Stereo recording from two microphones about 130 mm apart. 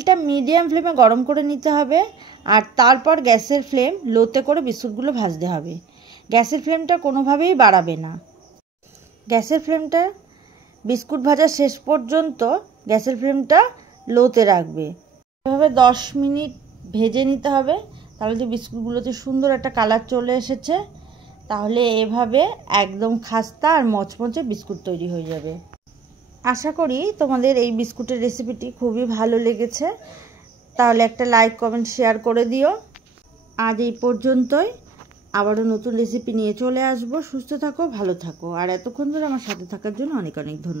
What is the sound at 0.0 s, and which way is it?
A woman's voice, 30° right (ahead or behind).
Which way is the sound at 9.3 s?
25° right (ahead or behind).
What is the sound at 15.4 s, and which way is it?
A woman's voice, 35° right (ahead or behind).